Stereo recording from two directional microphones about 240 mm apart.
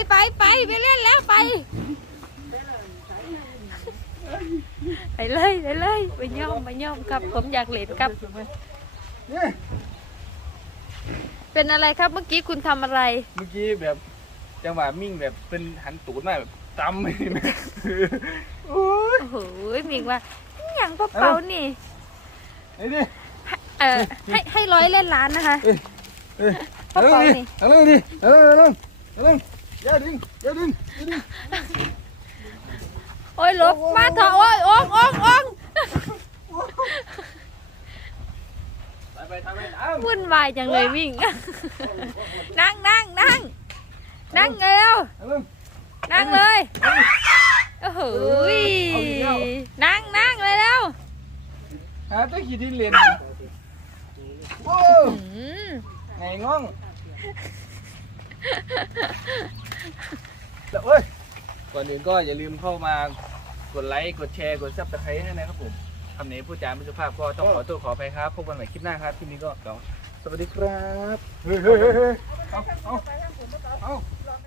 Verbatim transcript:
ไปไปไปเล่นแล้วไปไปเลยไปเลยไปย่อมไปย่อมครับผมอยากเล่นครับเป็นอะไรครับเมื่อกี้คุณทำอะไรเมื่อกี้แบบจังหวะมิ่งแบบเป็นหันตูดมาแบบจำไม่ไหมโอ้โหมิ่งว่าอย่างพ่อเปานี่ไอ้นี่เออให้ให้ร้อยเล่นล้านนะคะพ่อเปานี่เอาเลยดิเอาเลยเอาเลยเอาเลยอย่าดึงอย่าดึงอย่าดึงโอ้ยลบมาเถอะโอ้ยองององวุ่นวายจังเลยวิ่งนั่งนั่งนั่งนั่งเร็วนั่งเลยโอ้โหนั่งนั่งเลยเร็วหาตะกี้ที่เล่นโอ้ไงง่องเอ้ยก่อนอื่นก็อย่าลืมเข้ามากดไลค์กดแชร์กดซับสไครต์ให้นะครับผมคำนี้พูดจาไม่สุภาพก็ต้องขอโทษขออภัยครับพบกันใหม่คลิปหน้าครับคลิปนี้ก็สวัสดีครับเฮ้ยเฮ้ยเฮ้ยเอาเอาเอา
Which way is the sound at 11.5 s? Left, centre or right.
Centre.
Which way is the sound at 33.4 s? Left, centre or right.
Centre.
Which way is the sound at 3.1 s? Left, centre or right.
Right.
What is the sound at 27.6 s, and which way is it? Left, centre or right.
Speech, left.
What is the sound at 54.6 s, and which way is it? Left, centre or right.
Speech, right.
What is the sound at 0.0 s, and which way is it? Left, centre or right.
Speech, centre.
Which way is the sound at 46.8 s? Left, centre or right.
Centre.